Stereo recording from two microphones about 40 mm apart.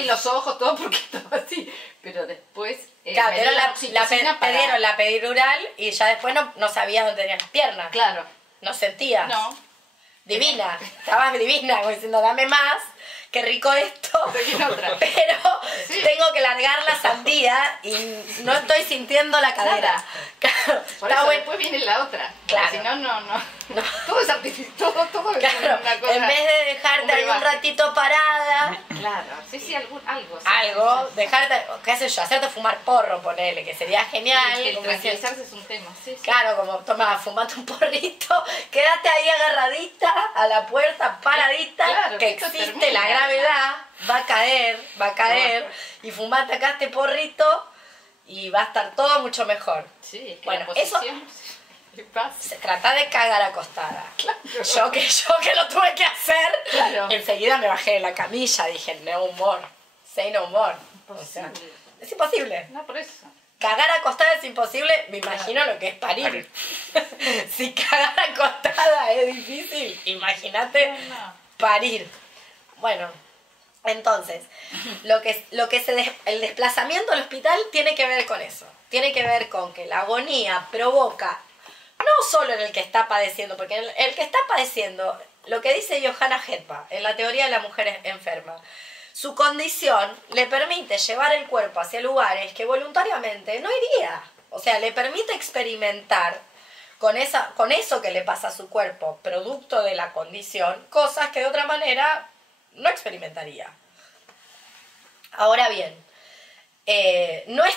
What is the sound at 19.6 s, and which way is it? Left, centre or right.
Speech, centre.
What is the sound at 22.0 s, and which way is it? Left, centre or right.
Speech, centre.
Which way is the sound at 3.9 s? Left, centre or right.
Centre.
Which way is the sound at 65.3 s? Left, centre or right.
Centre.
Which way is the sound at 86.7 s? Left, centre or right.
Centre.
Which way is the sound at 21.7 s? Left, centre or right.
Left.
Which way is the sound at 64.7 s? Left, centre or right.
Centre.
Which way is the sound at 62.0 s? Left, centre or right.
Centre.